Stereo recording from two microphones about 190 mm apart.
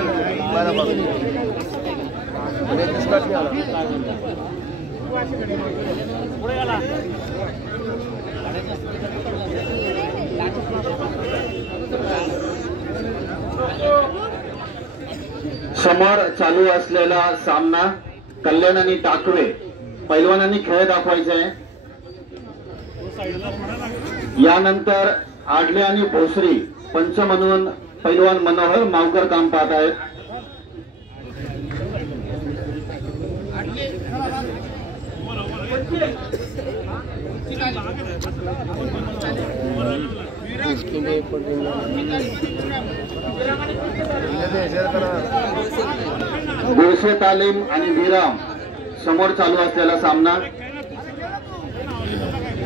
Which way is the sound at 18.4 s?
30° right (ahead or behind).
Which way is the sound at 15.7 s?
30° right (ahead or behind).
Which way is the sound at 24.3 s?
25° right (ahead or behind).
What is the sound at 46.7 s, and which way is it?
A man's voice, 25° right (ahead or behind).